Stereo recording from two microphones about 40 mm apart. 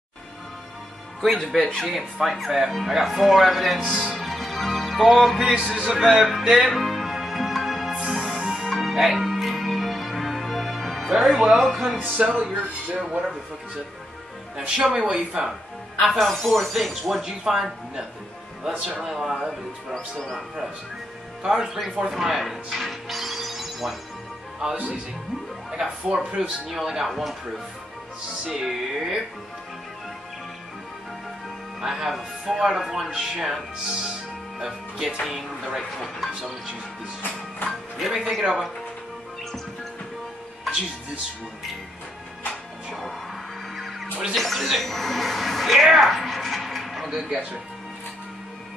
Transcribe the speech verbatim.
Queen's a bitch, she ain't fighting fair. I got four evidence. Four pieces of evidence. Hey. Very well, couldn't settle your, your whatever the fuck you said. Now show me what you found. I found four things. What did you find? Nothing. Well, that's certainly a lot of evidence, but I'm still not impressed. Cards, bring forth my evidence. One. Oh, this is easy. I got four proofs and you only got one proof. See? I have a four out of one chance of getting the right culprit, so I'm gonna choose this one. Let me think it over. I choose this one. I'm sure. What is it? What is it? Yeah! I'm a good guesser.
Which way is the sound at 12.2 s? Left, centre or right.
Right.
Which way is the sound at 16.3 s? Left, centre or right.
Centre.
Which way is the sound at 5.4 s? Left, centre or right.
Centre.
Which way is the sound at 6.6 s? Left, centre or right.
Centre.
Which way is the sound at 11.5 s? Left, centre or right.
Centre.